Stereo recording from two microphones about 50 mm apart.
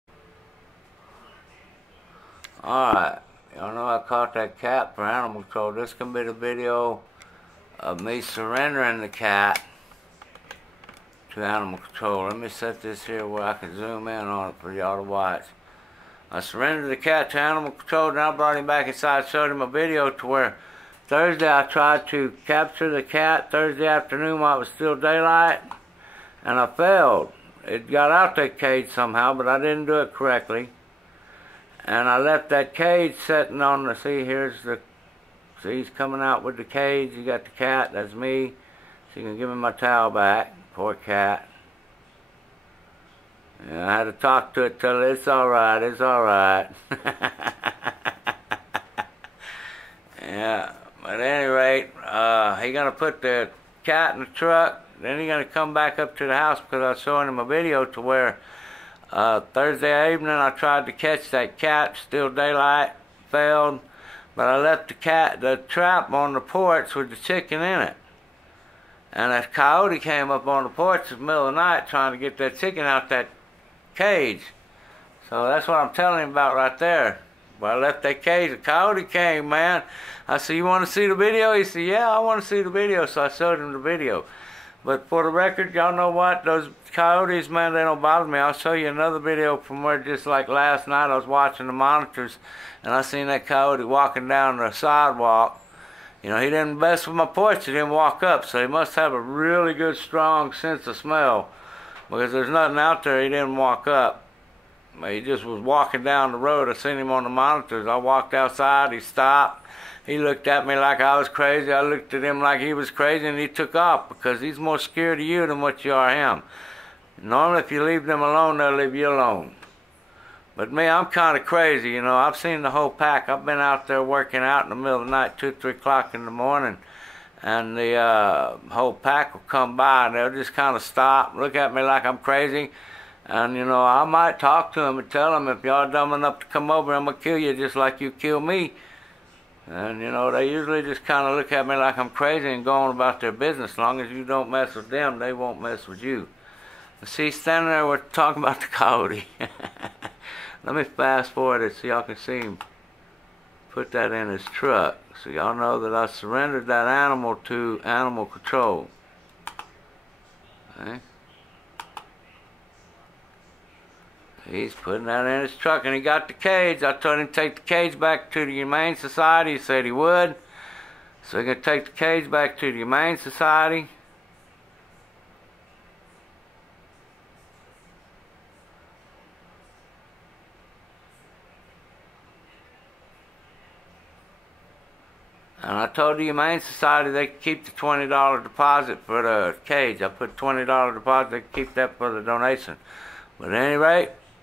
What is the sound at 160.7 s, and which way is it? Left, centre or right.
Speech, centre.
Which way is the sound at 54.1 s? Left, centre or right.
Centre.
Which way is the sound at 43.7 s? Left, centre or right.
Right.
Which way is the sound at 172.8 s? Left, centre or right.
Left.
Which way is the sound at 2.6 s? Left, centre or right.
Centre.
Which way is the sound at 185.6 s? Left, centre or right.
Left.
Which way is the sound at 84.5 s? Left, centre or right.
Centre.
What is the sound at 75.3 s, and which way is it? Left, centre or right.
Speech, left.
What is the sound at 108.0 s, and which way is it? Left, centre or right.
Speech, centre.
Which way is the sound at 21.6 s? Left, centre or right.
Right.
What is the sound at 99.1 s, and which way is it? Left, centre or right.
Speech, centre.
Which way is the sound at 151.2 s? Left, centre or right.
Centre.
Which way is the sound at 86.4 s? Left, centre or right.
Centre.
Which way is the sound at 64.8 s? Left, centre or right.
Centre.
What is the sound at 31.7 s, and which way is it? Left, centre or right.
Speech, right.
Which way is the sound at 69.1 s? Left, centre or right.
Centre.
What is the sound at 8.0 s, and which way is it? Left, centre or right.
Speech, centre.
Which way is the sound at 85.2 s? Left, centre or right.
Centre.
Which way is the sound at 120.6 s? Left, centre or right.
Centre.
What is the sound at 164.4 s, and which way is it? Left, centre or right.
Speech, centre.